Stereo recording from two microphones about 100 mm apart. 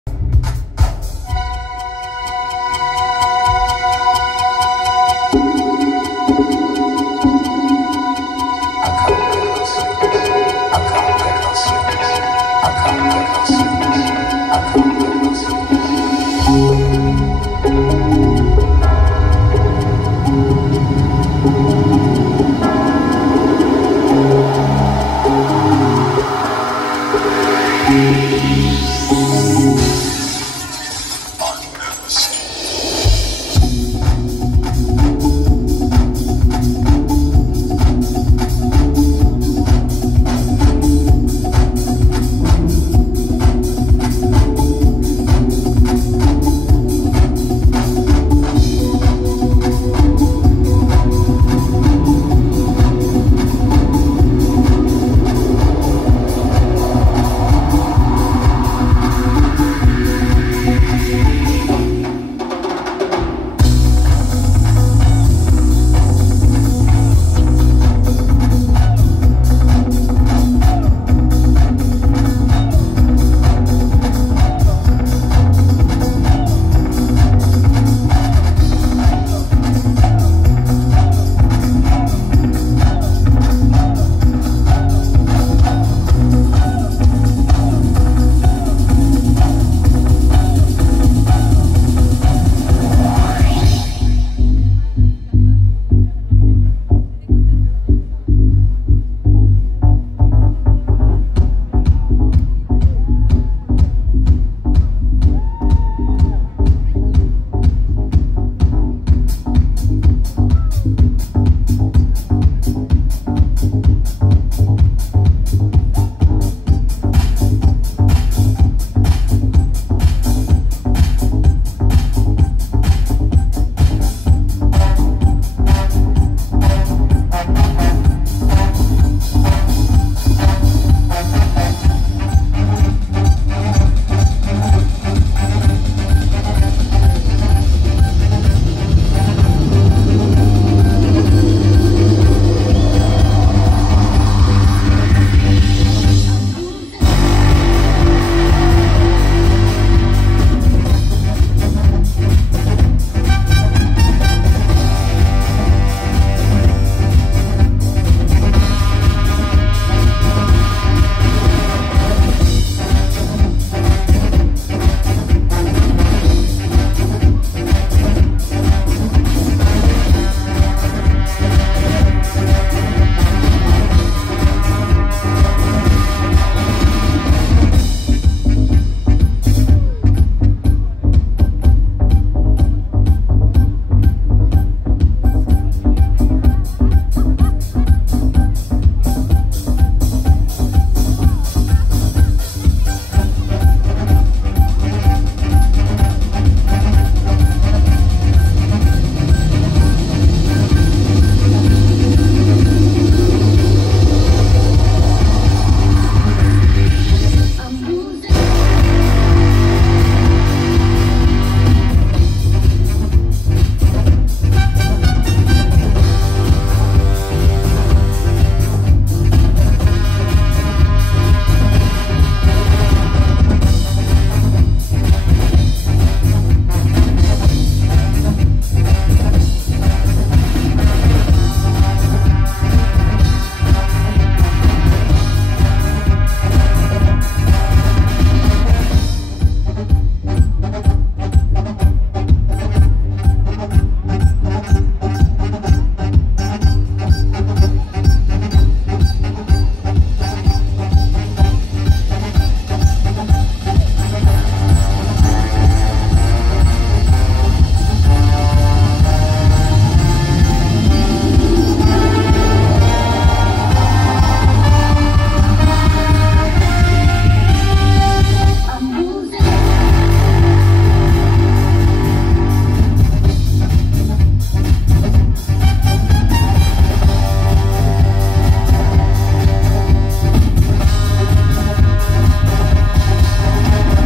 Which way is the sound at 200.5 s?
10° left (ahead or behind).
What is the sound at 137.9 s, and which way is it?
Music, 10° left (ahead or behind).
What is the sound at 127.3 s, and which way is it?
Music, 5° left (ahead or behind).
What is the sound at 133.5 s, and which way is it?
Music, 10° left (ahead or behind).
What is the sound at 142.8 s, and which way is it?
Music, 10° left (ahead or behind).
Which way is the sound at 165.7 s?
15° left (ahead or behind).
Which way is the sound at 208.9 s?
Centre (ahead or behind).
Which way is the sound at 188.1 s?
15° left (ahead or behind).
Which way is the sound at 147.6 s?
15° left (ahead or behind).